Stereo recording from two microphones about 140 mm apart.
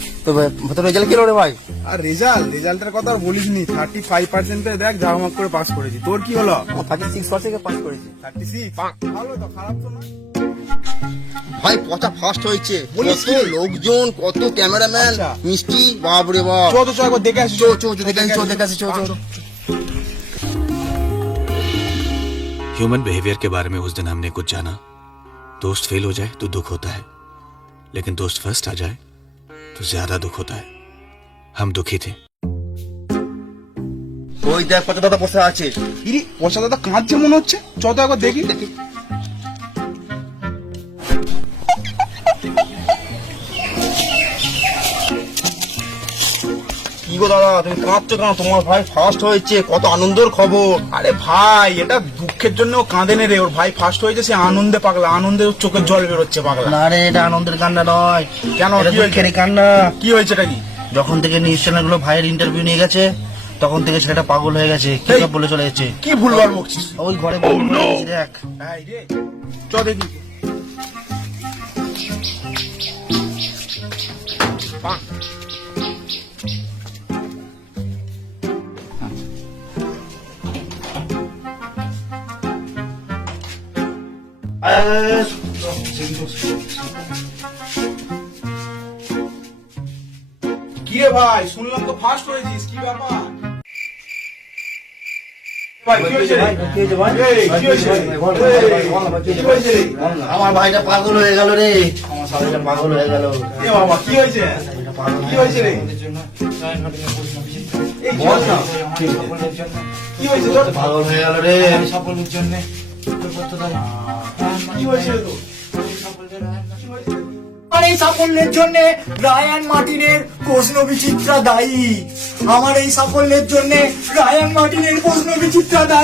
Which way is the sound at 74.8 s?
Centre (ahead or behind).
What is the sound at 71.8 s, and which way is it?
Music, centre (ahead or behind).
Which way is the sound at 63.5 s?
15° left (ahead or behind).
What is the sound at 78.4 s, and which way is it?
Music, centre (ahead or behind).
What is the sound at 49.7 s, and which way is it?
Speech, 25° left (ahead or behind).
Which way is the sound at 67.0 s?
15° left (ahead or behind).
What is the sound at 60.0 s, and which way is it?
A man's voice, centre (ahead or behind).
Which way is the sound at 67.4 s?
Centre (ahead or behind).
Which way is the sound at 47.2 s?
20° left (ahead or behind).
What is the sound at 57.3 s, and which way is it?
A man's voice, 10° left (ahead or behind).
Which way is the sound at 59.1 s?
15° left (ahead or behind).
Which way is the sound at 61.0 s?
15° left (ahead or behind).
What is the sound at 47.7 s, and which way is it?
A man's voice, centre (ahead or behind).